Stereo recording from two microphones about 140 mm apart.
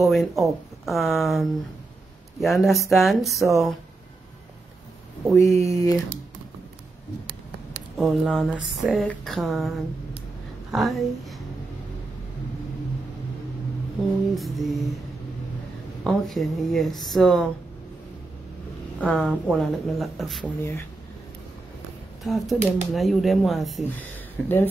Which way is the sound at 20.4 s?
20° left (ahead or behind).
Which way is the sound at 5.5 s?
Centre (ahead or behind).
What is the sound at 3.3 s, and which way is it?
Speech, 20° right (ahead or behind).